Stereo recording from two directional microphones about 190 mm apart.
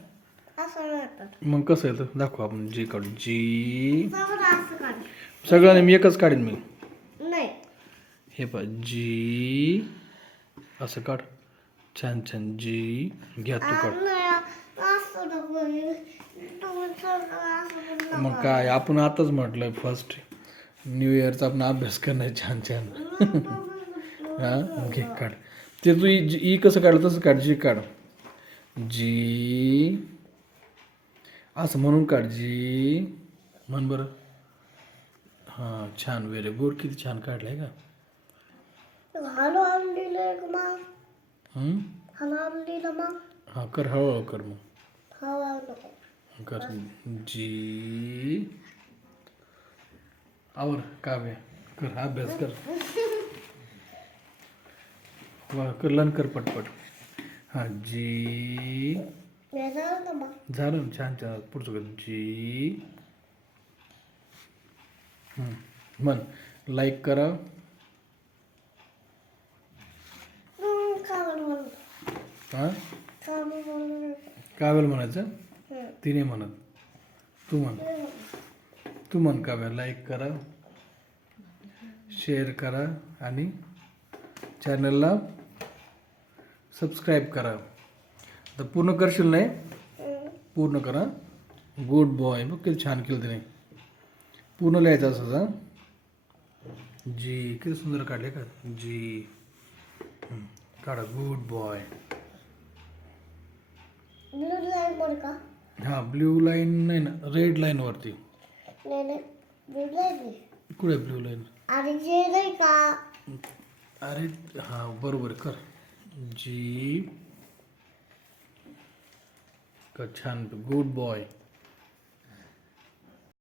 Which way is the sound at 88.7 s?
10° right (ahead or behind).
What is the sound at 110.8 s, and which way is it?
A child's voice, 25° right (ahead or behind).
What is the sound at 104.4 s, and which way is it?
A child's voice, 25° right (ahead or behind).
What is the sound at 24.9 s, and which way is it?
Speech, 15° right (ahead or behind).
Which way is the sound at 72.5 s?
15° right (ahead or behind).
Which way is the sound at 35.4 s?
20° right (ahead or behind).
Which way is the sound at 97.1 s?
15° right (ahead or behind).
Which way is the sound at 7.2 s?
50° right (ahead or behind).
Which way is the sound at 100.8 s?
10° right (ahead or behind).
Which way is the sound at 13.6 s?
55° right (ahead or behind).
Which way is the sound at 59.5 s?
40° right (ahead or behind).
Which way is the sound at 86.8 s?
20° right (ahead or behind).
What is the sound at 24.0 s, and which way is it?
Music, 20° right (ahead or behind).